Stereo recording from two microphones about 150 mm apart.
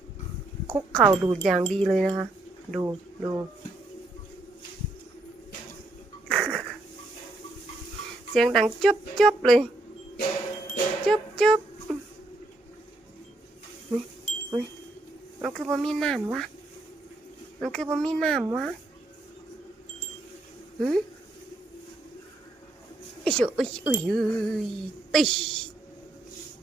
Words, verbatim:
คุกเข่าดูดอย่างดีเลยนะคะดูดูเสียงดังจุ๊บจุ๊บเลยจุ๊บจุ๊บนี่นี่มันคือบ่มีน้ำวะมันคือบ่มีน้ำวะหืมอิชอุ้ยอุ้ยติช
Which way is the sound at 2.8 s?
25° right (ahead or behind).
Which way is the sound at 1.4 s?
Centre (ahead or behind).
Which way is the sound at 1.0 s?
20° right (ahead or behind).